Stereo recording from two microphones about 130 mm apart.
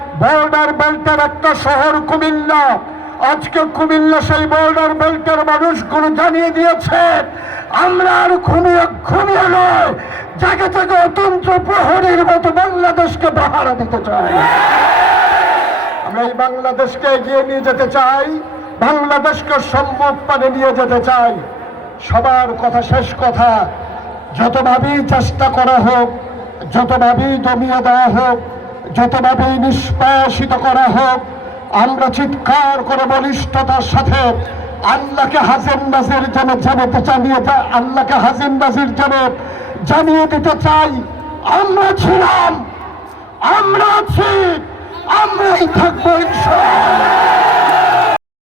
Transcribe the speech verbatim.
Border বেল্টের একটা শহর কুমিল্লা। আজকে কুমিল্লা সেই বর্ডার বেল্টের মানুষগুলো জানিয়ে দিয়েছে আমরা আর ঘুমিয়ে ঘুমিয়ে নয়, জায়গা থেকে অতন্ত্র প্রহরীর মতো বাংলাদেশকে পাহারা দিতে চাই। আমরা এই বাংলাদেশকে এগিয়ে নিয়ে যেতে চাই, বাংলাদেশকে সম্মুখ পানে নিয়ে যেতে চাই। সবার কথা শেষ কথা, যতভাবেই চেষ্টা করা হোক, যতভাবেই দমিয়ে দেওয়া হোক, যতভাবেই নিষ্পেষিত করা হোক, আমরা চিৎকার করে বলিষ্ঠতার সাথে আল্লাহকে হাজির নাজির যেন জানাতে জানিয়ে আল্লাহকে হাজির নাজির যেন জানিয়ে দিতে চাই আমরা ছিলাম, আমরা আছি, আমরাই থাকবো ইনশাআল্লাহ।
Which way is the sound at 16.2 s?
20° left (ahead or behind).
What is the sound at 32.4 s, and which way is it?
A man's voice, 20° left (ahead or behind).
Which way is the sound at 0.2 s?
20° left (ahead or behind).